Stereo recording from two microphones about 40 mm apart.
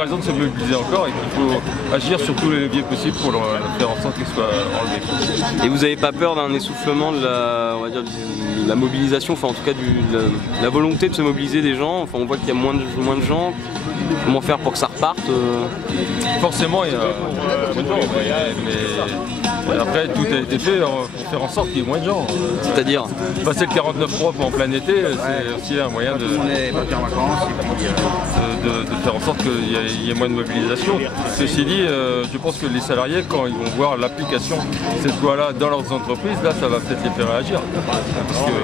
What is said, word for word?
La raison de se mobiliser encore et qu'il faut agir sur tous les leviers possibles pour faire en sorte qu'il soit enlevé. Et vous n'avez pas peur d'un essoufflement de la, on va dire, de la mobilisation, enfin en tout cas du, de la, la volonté de se mobiliser des gens, enfin on voit qu'il y a moins de, moins de gens. Comment faire pour que ça reparte euh... Forcément il y a moins de gens, mais après tout a été fait pour faire en sorte qu'il y ait moins de gens. C'est-à-dire passer le quarante-neuf trois en plein été, c'est aussi un moyen de, de, de, de faire en sorte qu'il y ait il y a moins de mobilisation. Ceci dit, euh, je pense que les salariés, quand ils vont voir l'application de cette loi-là dans leurs entreprises, là, ça va peut-être les faire réagir. Parce que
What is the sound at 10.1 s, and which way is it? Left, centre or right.
Speech, right.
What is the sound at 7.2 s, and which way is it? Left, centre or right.
Speech, centre.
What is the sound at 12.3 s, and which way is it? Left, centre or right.
Speech, right.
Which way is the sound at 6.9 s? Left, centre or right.
Right.